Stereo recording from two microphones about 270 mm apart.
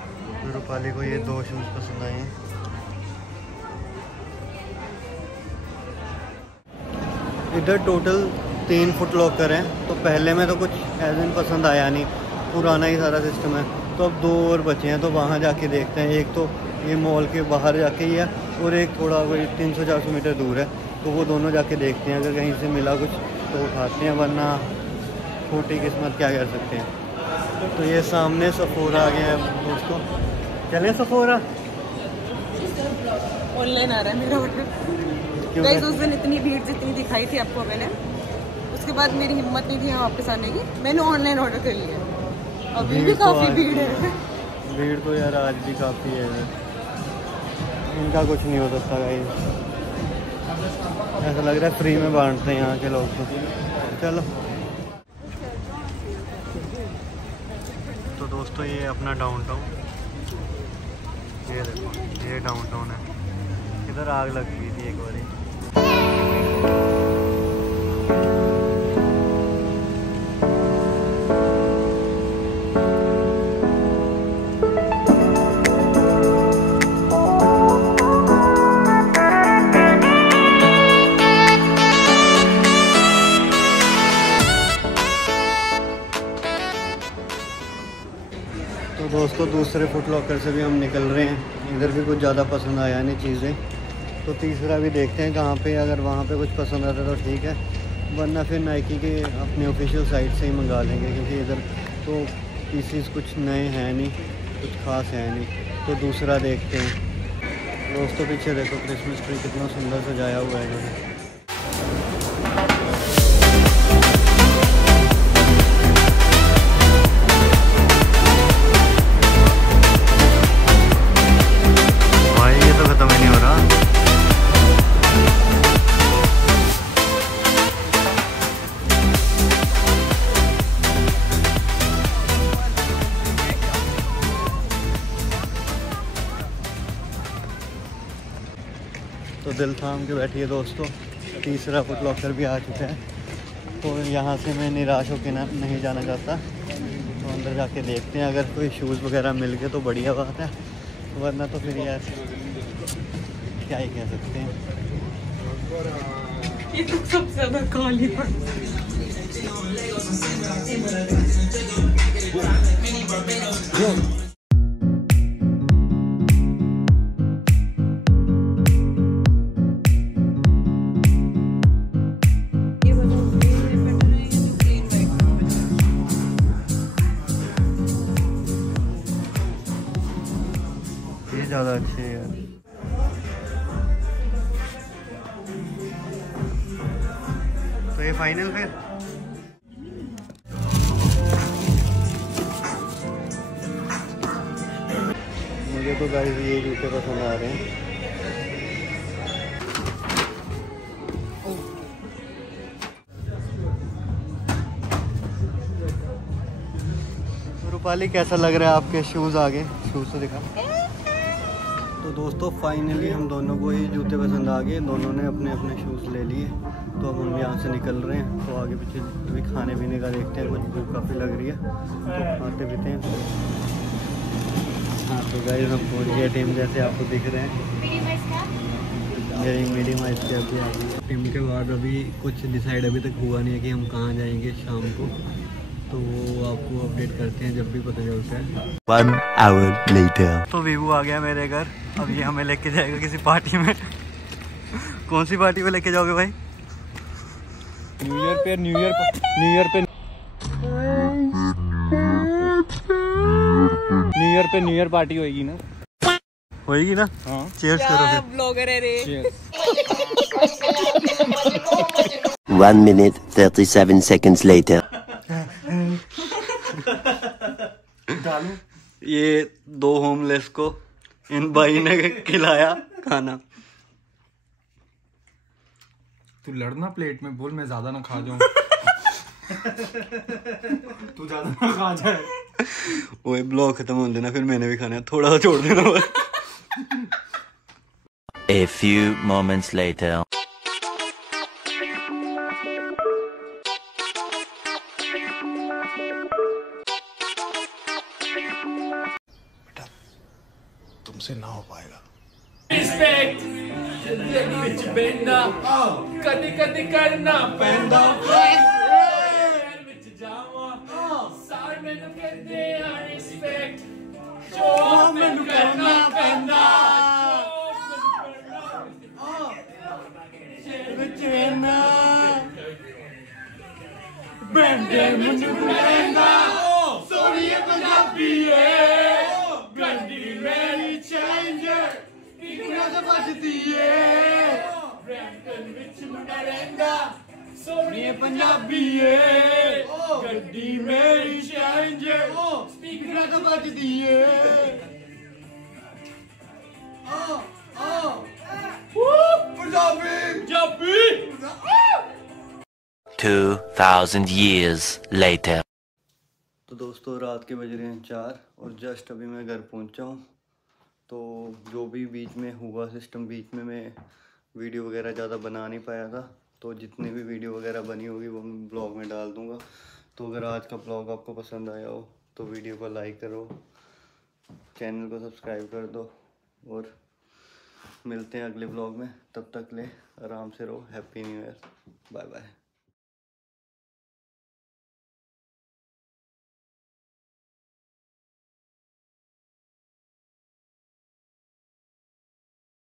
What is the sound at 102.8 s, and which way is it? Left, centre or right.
Speech, centre.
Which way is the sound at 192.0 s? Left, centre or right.
Centre.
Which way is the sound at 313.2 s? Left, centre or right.
Centre.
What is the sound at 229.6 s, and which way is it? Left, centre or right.
Speech, right.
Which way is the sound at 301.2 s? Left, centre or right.
Centre.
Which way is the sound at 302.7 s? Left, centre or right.
Centre.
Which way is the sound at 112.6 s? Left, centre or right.
Centre.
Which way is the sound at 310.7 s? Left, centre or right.
Centre.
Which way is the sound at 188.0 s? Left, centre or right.
Centre.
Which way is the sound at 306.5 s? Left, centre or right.
Centre.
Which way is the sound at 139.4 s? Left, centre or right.
Centre.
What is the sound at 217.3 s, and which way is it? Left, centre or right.
Speech, centre.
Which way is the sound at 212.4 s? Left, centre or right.
Centre.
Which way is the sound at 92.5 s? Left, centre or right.
Centre.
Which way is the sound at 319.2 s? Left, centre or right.
Centre.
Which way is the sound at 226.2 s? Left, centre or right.
Centre.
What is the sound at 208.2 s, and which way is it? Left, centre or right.
Speech, centre.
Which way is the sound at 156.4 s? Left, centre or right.
Centre.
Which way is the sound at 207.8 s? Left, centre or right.
Centre.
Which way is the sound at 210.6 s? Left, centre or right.
Left.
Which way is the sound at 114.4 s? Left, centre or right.
Centre.